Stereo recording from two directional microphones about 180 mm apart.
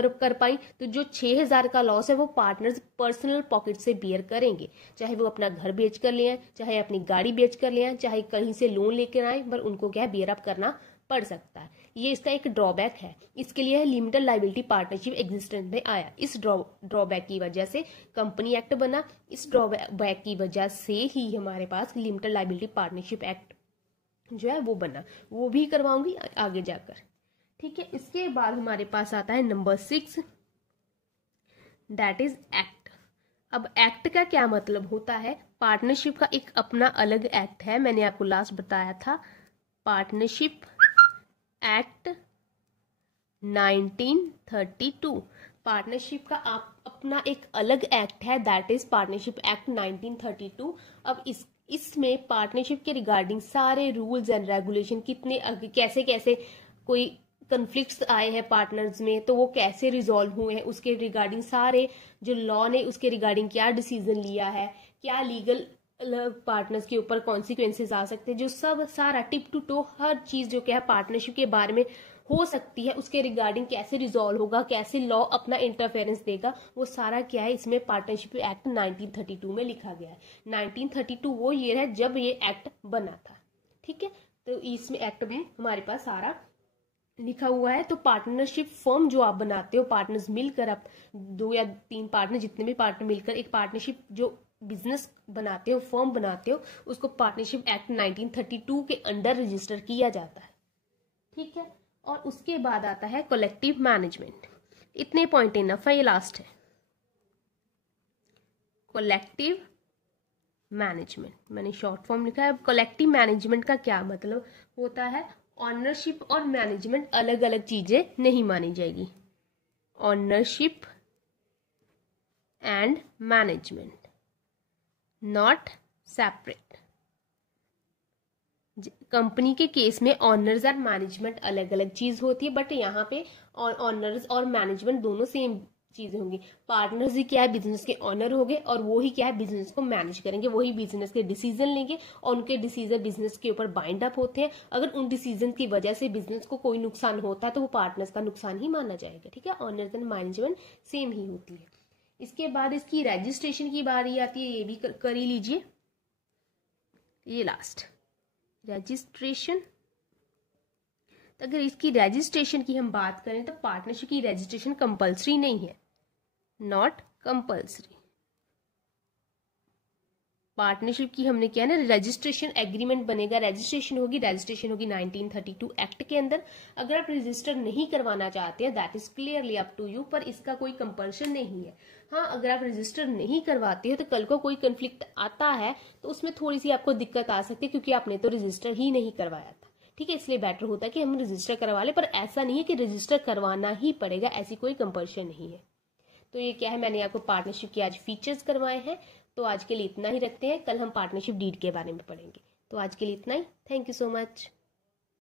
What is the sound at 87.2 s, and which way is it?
A woman's voice, 50° left (ahead or behind).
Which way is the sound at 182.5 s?
50° left (ahead or behind).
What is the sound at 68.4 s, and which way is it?
A woman's voice, 45° left (ahead or behind).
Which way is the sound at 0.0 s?
45° left (ahead or behind).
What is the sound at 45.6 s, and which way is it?
A woman's voice, 50° left (ahead or behind).